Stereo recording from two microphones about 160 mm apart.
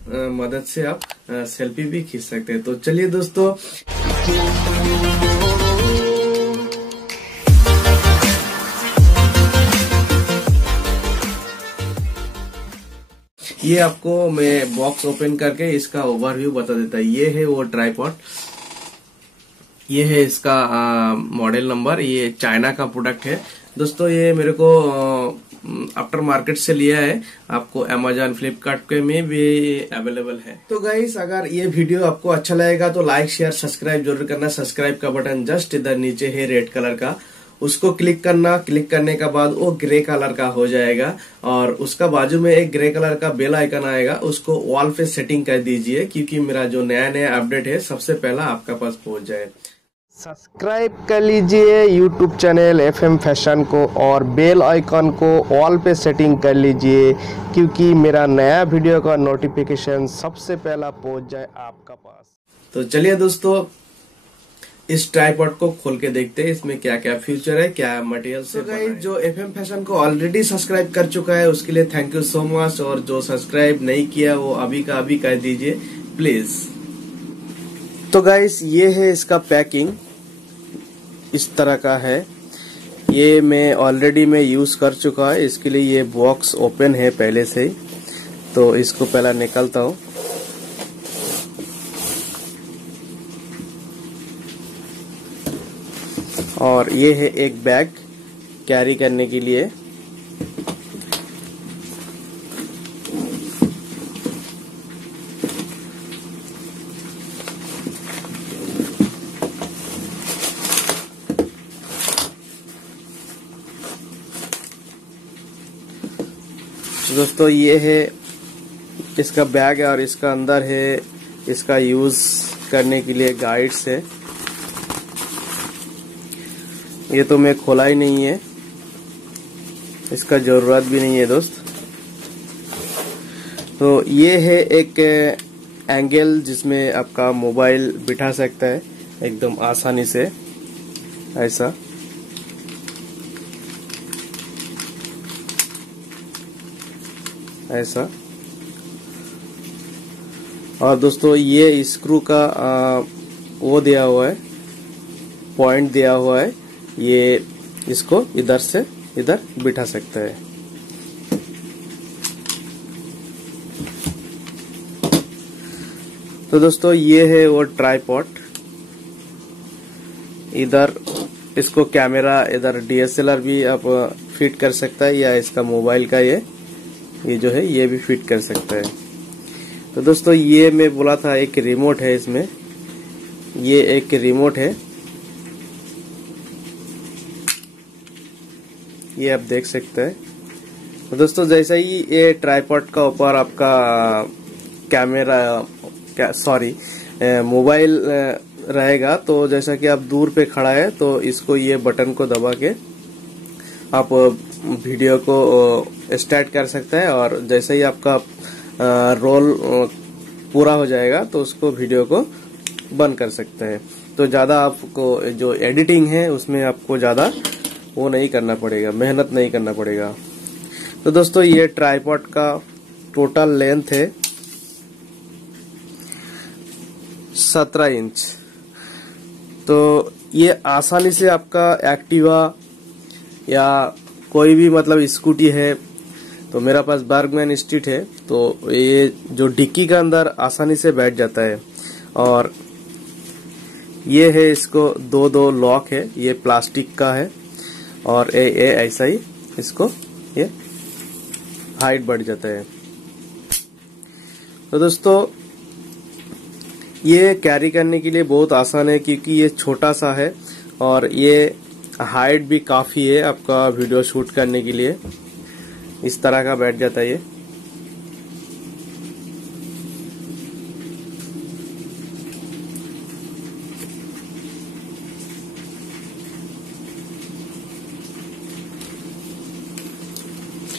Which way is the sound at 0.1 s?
Centre (ahead or behind).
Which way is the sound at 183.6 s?
20° left (ahead or behind).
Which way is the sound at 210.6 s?
20° left (ahead or behind).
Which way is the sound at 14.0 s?
Centre (ahead or behind).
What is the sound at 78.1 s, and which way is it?
Speech, 20° left (ahead or behind).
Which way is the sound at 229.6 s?
25° left (ahead or behind).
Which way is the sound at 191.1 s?
20° left (ahead or behind).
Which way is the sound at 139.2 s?
40° right (ahead or behind).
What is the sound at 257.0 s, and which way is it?
Speech, 20° left (ahead or behind).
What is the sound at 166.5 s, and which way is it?
A man's voice, 25° left (ahead or behind).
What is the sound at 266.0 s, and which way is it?
Speech, 20° left (ahead or behind).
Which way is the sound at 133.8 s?
20° left (ahead or behind).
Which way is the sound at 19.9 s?
10° right (ahead or behind).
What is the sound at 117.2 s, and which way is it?
Speech, 20° left (ahead or behind).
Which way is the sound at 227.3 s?
25° left (ahead or behind).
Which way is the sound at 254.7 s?
25° left (ahead or behind).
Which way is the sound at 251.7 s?
20° left (ahead or behind).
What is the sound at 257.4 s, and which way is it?
Speech, 20° left (ahead or behind).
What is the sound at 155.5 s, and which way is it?
Speech, 20° left (ahead or behind).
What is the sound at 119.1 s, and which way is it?
Speech, 25° left (ahead or behind).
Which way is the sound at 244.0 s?
15° left (ahead or behind).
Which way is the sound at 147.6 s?
20° left (ahead or behind).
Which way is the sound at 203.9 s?
20° left (ahead or behind).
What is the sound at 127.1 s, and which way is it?
Speech, 15° left (ahead or behind).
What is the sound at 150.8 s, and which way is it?
Speech, 20° left (ahead or behind).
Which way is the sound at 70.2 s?
Centre (ahead or behind).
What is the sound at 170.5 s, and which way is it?
A man's voice, 10° left (ahead or behind).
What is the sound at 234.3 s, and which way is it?
Speech, 15° left (ahead or behind).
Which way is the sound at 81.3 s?
25° left (ahead or behind).